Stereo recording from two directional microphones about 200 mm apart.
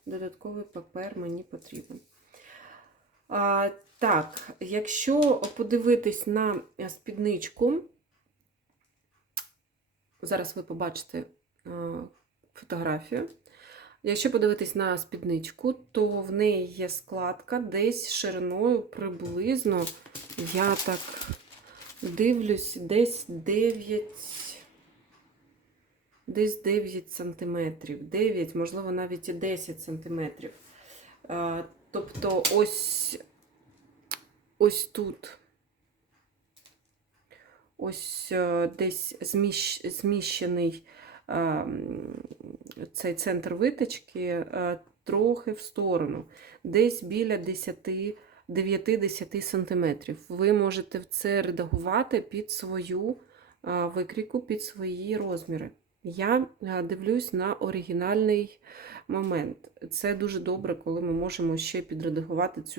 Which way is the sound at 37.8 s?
55° right (ahead or behind).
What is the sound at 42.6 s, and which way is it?
Speech, 50° right (ahead or behind).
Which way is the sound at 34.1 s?
45° right (ahead or behind).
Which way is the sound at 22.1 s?
40° right (ahead or behind).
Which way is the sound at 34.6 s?
50° right (ahead or behind).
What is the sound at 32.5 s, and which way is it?
Speech, 55° right (ahead or behind).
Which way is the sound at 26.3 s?
45° right (ahead or behind).